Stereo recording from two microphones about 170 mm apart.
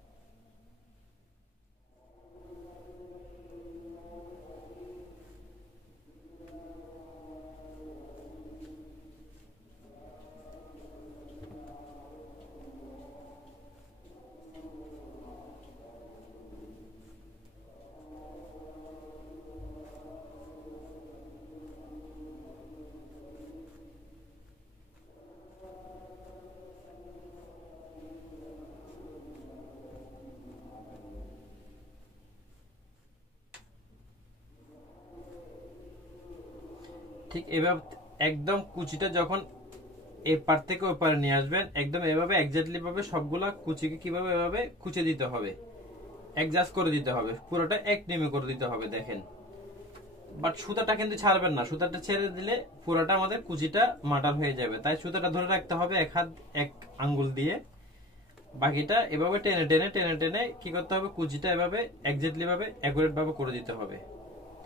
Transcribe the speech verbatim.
ঠিক এভাবে একদম কুচিটা যখন এই পার থেকে ওই পারে নিয়ে আসবেন, একদম এভাবে এক্স্যাক্টলি ভাবে সবগুলা কুচিকে কিভাবে এভাবে কুচে দিতে হবে, অ্যাডজাস্ট করে দিতে হবে, পুরোটা এক নিমে করে দিতে হবে। দেখেন, বাট সুতাটা কিন্তু ছাড়বেন না, সুতাটা ছেড়ে দিলে পুরোটা আমাদের কুচিটা মাটার হয়ে যাবে। তাই সুতাটা ধরে রাখতে হবে এক হাত এক আঙ্গুল দিয়ে, বাকিটা এভাবে টেনে টেনে টেনে টেনে কি করতে হবে, কুচিটা এভাবে এক্স্যাক্টলি ভাবে অ্যাকুরেট ভাবে করে দিতে হবে।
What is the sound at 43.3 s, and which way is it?
Speech, 20° right (ahead or behind).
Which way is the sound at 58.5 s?
25° right (ahead or behind).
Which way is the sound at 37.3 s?
25° right (ahead or behind).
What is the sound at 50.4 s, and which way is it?
Speech, 25° right (ahead or behind).